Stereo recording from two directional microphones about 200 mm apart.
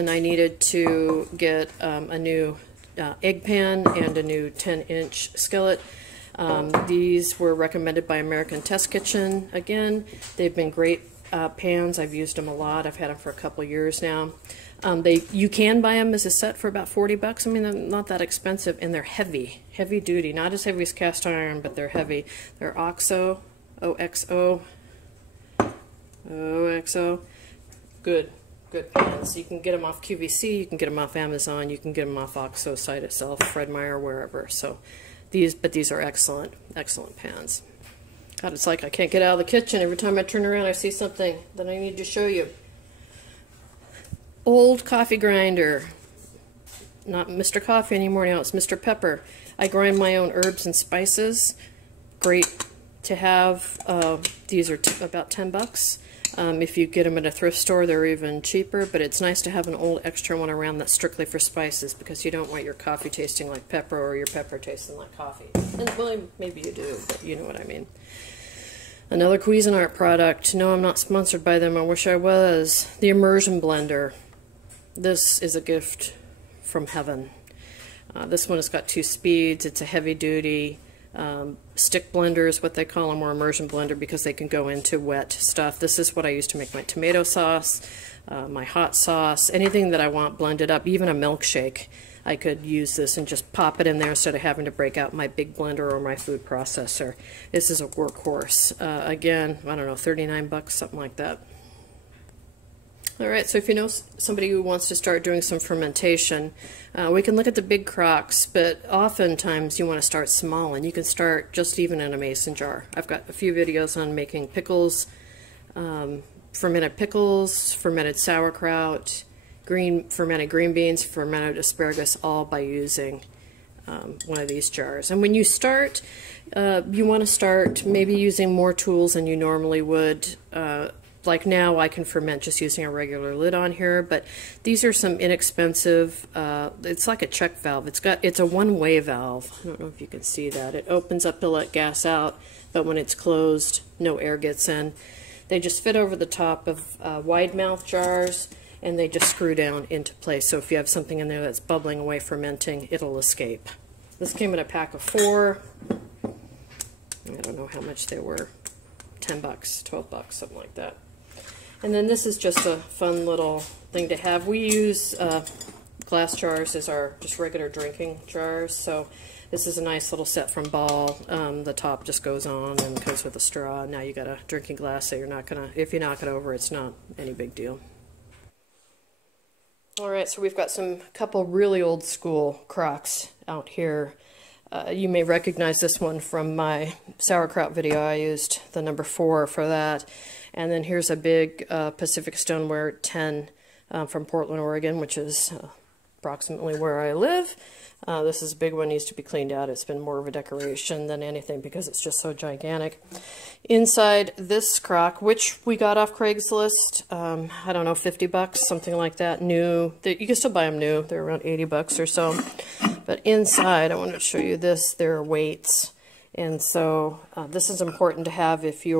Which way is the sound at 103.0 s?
45° right (ahead or behind).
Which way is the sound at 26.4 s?
40° right (ahead or behind).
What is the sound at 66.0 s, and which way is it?
Speech, 25° right (ahead or behind).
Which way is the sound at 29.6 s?
40° right (ahead or behind).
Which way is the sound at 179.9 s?
Centre (ahead or behind).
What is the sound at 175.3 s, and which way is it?
Speech, 50° right (ahead or behind).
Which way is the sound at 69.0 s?
45° right (ahead or behind).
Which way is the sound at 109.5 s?
45° right (ahead or behind).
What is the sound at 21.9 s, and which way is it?
Speech, 50° right (ahead or behind).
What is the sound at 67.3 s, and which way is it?
Speech, 45° right (ahead or behind).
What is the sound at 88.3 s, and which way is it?
Speech, 45° right (ahead or behind).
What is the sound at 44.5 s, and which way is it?
Speech, 50° right (ahead or behind).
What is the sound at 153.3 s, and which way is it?
Speech, 45° right (ahead or behind).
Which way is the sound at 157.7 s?
45° right (ahead or behind).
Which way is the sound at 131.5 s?
50° right (ahead or behind).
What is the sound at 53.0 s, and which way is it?
Speech, 50° right (ahead or behind).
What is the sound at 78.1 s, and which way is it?
Speech, 50° right (ahead or behind).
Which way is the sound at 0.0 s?
45° right (ahead or behind).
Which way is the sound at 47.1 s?
45° right (ahead or behind).